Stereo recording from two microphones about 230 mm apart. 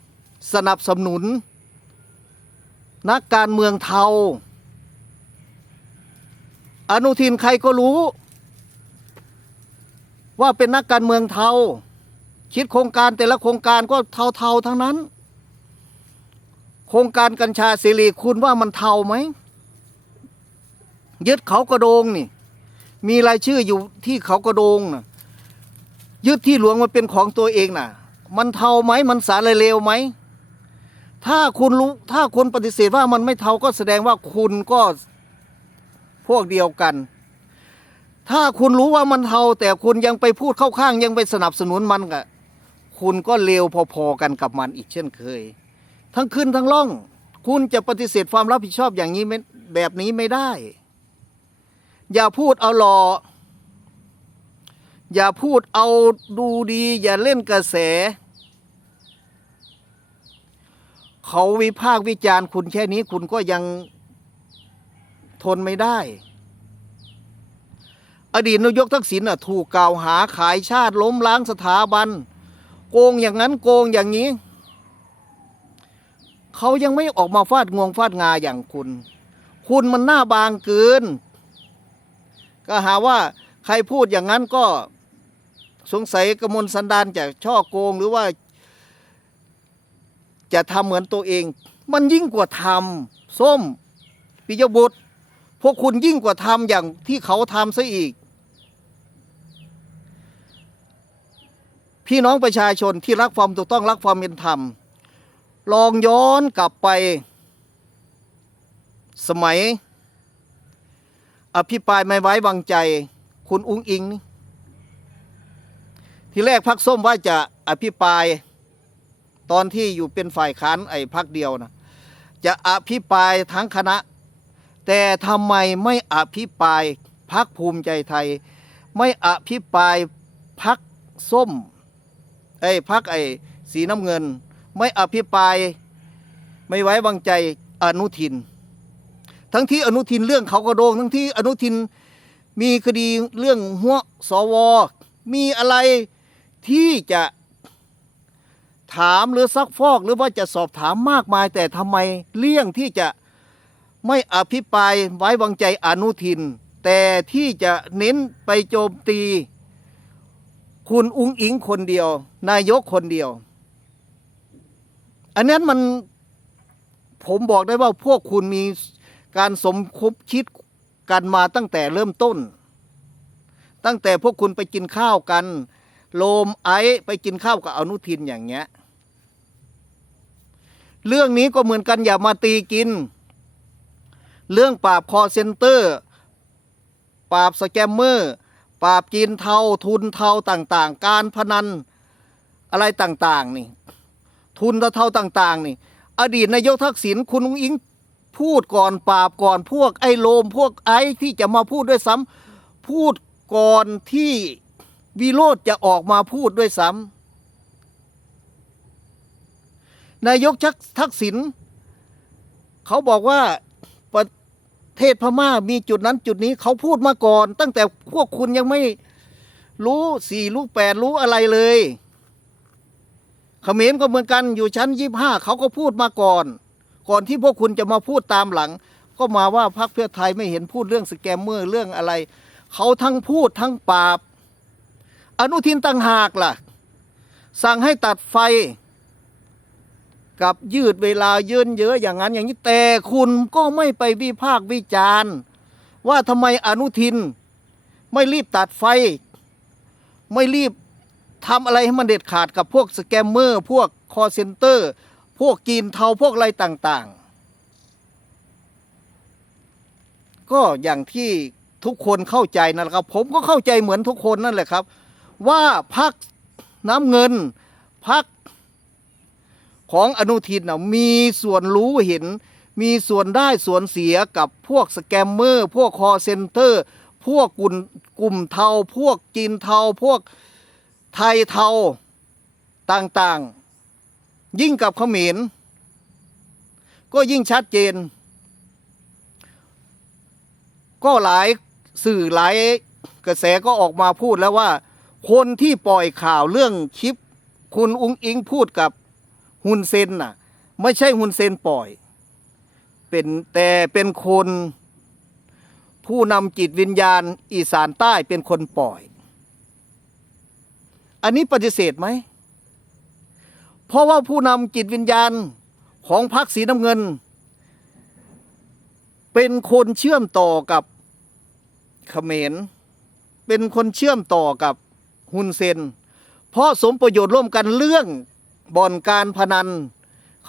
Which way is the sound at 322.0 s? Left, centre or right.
Centre.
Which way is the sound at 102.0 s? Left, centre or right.
Centre.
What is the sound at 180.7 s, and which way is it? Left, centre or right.
A man's voice, centre.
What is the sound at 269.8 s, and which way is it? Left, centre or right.
Speech, centre.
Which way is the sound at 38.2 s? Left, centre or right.
Centre.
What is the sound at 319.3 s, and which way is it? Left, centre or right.
Speech, centre.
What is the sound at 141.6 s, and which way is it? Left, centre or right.
Speech, centre.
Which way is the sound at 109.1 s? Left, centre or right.
Centre.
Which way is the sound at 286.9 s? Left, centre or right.
Centre.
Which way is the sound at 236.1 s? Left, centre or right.
Centre.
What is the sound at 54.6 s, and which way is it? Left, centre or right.
Speech, centre.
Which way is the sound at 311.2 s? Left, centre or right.
Centre.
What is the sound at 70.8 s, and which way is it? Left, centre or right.
Speech, centre.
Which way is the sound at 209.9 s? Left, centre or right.
Centre.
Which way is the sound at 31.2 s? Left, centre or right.
Centre.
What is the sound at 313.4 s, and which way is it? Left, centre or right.
A man's voice, centre.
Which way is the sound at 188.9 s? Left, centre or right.
Centre.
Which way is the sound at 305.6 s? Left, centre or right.
Centre.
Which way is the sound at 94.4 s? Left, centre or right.
Centre.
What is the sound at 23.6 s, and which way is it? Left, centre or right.
A man's voice, centre.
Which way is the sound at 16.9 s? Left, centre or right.
Centre.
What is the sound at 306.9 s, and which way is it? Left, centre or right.
Speech, centre.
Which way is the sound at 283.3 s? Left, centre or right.
Centre.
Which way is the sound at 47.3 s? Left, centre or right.
Centre.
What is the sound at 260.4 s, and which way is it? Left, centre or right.
Speech, centre.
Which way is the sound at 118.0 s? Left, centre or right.
Centre.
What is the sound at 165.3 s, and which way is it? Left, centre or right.
A man's voice, centre.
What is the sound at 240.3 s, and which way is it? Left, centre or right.
A man's voice, centre.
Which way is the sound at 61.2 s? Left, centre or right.
Centre.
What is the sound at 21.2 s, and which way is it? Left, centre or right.
Speech, centre.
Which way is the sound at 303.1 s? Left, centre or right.
Centre.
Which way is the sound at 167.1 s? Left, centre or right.
Centre.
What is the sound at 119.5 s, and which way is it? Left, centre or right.
Speech, centre.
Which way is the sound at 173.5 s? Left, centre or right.
Centre.